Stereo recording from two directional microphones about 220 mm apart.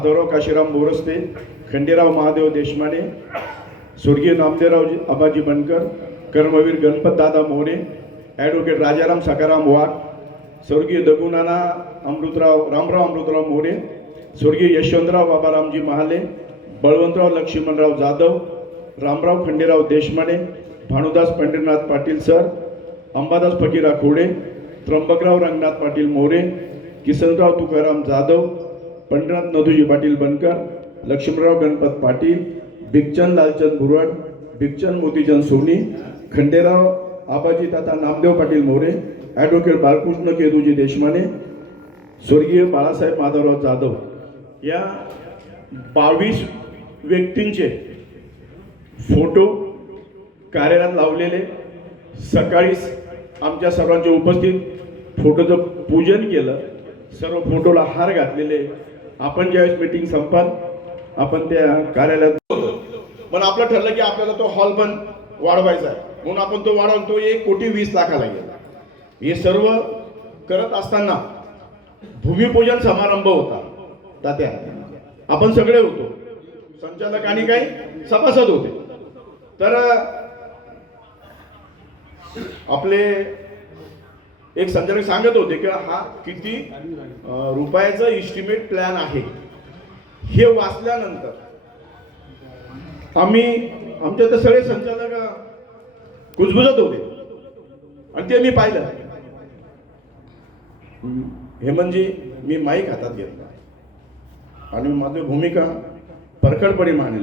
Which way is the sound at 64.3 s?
60° right (ahead or behind).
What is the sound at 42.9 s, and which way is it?
A man's voice, 65° right (ahead or behind).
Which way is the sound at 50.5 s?
70° right (ahead or behind).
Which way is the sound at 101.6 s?
60° right (ahead or behind).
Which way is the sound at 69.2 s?
60° right (ahead or behind).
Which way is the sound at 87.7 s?
60° right (ahead or behind).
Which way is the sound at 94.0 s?
60° right (ahead or behind).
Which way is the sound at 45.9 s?
65° right (ahead or behind).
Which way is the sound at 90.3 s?
60° right (ahead or behind).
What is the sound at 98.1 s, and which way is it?
A man's voice, 60° right (ahead or behind).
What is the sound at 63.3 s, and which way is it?
A man's voice, 60° right (ahead or behind).